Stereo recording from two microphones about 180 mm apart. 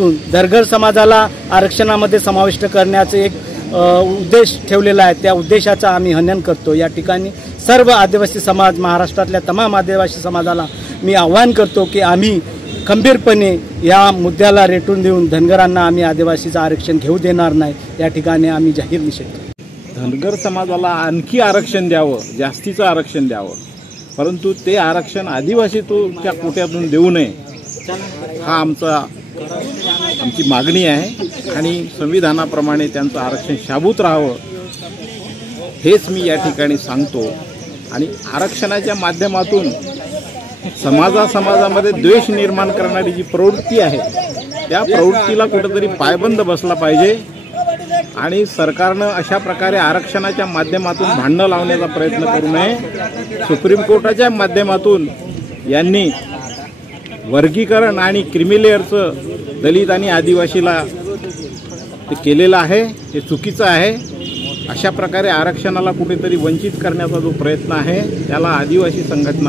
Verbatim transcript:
धनगर समाजाला आरक्षणामध्ये समाविष्ट करण्याचे एक उद्देश ठेवलेला आहे, त्या उद्देशाचा आम्ही हनन करतो। या ठिकाणी सर्व आदिवासी समाज, महाराष्ट्रातल्या तमाम आदिवासी समाजाला मी आवाहन करतो की आम्ही खंबीरपणे या मुद्द्याला रेटून देऊन धनगरांना आम्ही आदिवासीचं आरक्षण घेऊ देणार नाही, या ठिकाणी आम्ही जाहीर निषेध करतो। धनगर समाजाला आणखी आरक्षण द्यावं, जास्तीचं आरक्षण द्यावं, परंतु ते आरक्षण आदिवासीच्या कोट्यातून देऊ नये हा आमचा आमची मागणी आहे आणि संविधानाप्रमाणे त्यांचं आरक्षण शाबूत राहावं हेच मी या ठिकाणी सांगतो। आणि आरक्षणाच्या माध्यमातून समाजा समाजामध्ये द्वेष निर्माण करणारी जी प्रवृत्ती आहे त्या प्रवृत्तीला कुठेतरी पायबंद बसला पाहिजे आणि सरकारनं अशा प्रकारे आरक्षणाच्या माध्यमातून भांडणं लावण्याचा प्रयत्न करू नये। सुप्रीम कोर्टाच्या माध्यमातून यांनी वर्गीकरण आणि क्रिमिलेअरचं दलित आणि आदिवासीला ते केलेलं आहे, हे चुकीचं आहे। अशा प्रकारे आरक्षणाला कुठेतरी वंचित करण्याचा जो प्रयत्न आहे त्याला आदिवासी संघटना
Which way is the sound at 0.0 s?
5° left (ahead or behind).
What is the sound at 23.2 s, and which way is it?
A man's voice, 10° left (ahead or behind).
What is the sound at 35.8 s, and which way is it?
A man's voice, 5° left (ahead or behind).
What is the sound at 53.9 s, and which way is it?
Speech, 10° left (ahead or behind).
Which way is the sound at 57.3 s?
5° left (ahead or behind).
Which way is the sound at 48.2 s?
10° left (ahead or behind).